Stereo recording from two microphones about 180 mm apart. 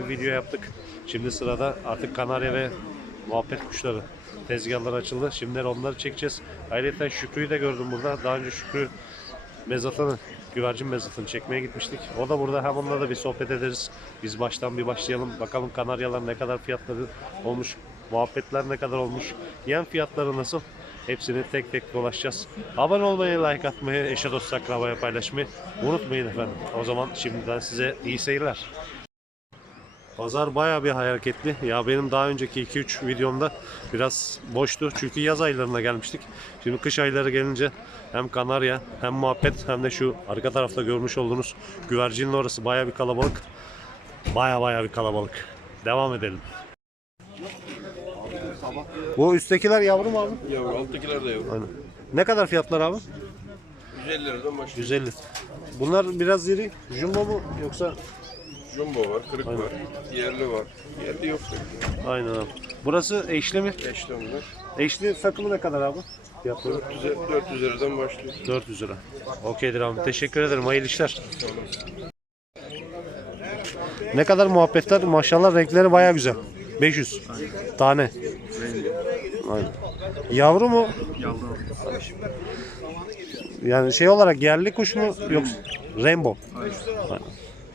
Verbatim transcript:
Video yaptık. Şimdi sırada artık kanarya ve muhabbet kuşları tezgahlar açıldı. Şimdi onları çekeceğiz. Ayrıca Şükrü'yü de gördüm burada. Daha önce Şükrü mezatını, güvercin mezatını çekmeye gitmiştik. O da burada. Hem onunla da bir sohbet ederiz. Biz baştan bir başlayalım. Bakalım kanaryalar ne kadar fiyatları olmuş. Muhabbetler ne kadar olmuş. Yem fiyatları nasıl? Hepsini tek tek dolaşacağız. Abone olmayı, like atmayı, eşe dost akrabaya paylaşmayı unutmayın efendim. O zaman şimdiden size iyi seyirler. Pazar bayağı bir hareketli. Ya benim daha önceki iki üç videomda biraz boştu. Çünkü yaz aylarına gelmiştik. Şimdi kış ayları gelince hem kanarya hem muhabbet hem de şu arka tarafta görmüş olduğunuz güvercinin orası bayağı bir kalabalık. Bayağı bayağı bir kalabalık. Devam edelim. Bu üsttekiler yavru mu abi? Yavru, alttakiler de yavru. Aynen. Ne kadar fiyatlar abi? yüz elli liradan başlıyor. yüz elli. Bunlar biraz iri. Jumbo mu yoksa? Jumbo var, kırık aynen. Var, yerli var. Yerli yok. Aynen abi. Burası eşli mi? Eşli onlar. Eşli takımı ne kadar abi? Fiyatları? dört yüz liradan başlıyor. dört yüz lira. Okeydir abi. Teşekkür ederim. Hayırlı işler. Ne kadar muhabbetler? Maşallah renkleri bayağı güzel. beş yüz aynen. Tane. Aynen. Yavru mu? Yavru. Yani şey olarak yerli kuş mu yoksa Rainbow? Aynen. Aynen.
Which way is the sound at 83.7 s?
15° left (ahead or behind).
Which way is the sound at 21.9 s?
10° right (ahead or behind).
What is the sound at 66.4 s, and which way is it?
Speech, 15° left (ahead or behind).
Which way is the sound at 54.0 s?
35° left (ahead or behind).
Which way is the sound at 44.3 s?
5° left (ahead or behind).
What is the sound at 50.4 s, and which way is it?
Speech, 50° left (ahead or behind).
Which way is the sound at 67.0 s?
40° left (ahead or behind).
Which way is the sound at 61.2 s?
45° left (ahead or behind).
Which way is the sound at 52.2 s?
15° left (ahead or behind).